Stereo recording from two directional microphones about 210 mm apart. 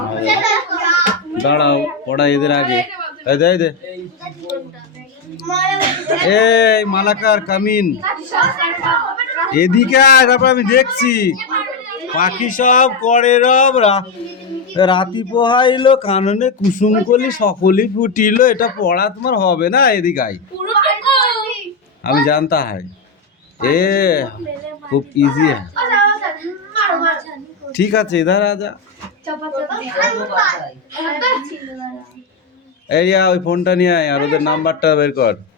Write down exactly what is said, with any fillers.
দাঁড়াও, ওরা এদের আগে। এই দে, এই দে, এই মালাকার কামিন, এদিকে আয়, তারপর আমি দেখছি। পাখি সব করে রব, রাতি পোহাইলো, কাননে কুসুম কলি সকলই ফুটিলো। এটা পড়া তোমার হবে না, এদিকে আয়। আমি জানতা হয় এ খুব ইজি है। ঠিক আছে, इधर आ जा। এই ওই ফোনটা নিয়ে আয় আর ওদের নাম্বারটা বের কর।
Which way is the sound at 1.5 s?
55° left (ahead or behind).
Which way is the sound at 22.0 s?
45° left (ahead or behind).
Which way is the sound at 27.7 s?
55° left (ahead or behind).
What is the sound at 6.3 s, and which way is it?
A man's voice, 55° left (ahead or behind).